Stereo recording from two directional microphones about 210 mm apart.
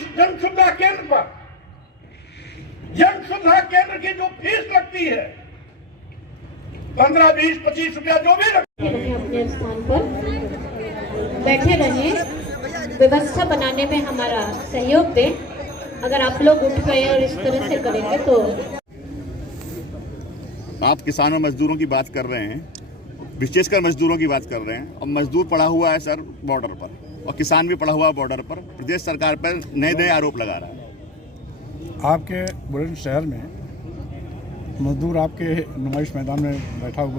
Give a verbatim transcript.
जनसुविधा केंद्र पर जनसुविधा केंद्र की जो फीस लगती है पंद्रह बीस पच्चीस रुपया जो भी लगती है, अपने स्थान पर बैठे रहे, व्यवस्था बनाने में हमारा सहयोग दें। अगर आप लोग उठ गए और इस तरह से करेंगे तो आप किसानों मजदूरों की बात कर रहे हैं, विशेषकर मजदूरों की बात कर रहे हैं। और मजदूर पड़ा हुआ है सर बॉर्डर पर, और किसान भी पड़ा हुआ है बॉर्डर पर। प्रदेश सरकार पर नए नए आरोप लगा रहा है। आपके बुलंदशहर में मजदूर आपके नुमाइश मैदान में बैठा हुआ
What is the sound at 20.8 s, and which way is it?
Speech, 50° left (ahead or behind).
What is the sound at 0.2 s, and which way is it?
A man's voice, 50° left (ahead or behind).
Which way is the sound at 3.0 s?
50° left (ahead or behind).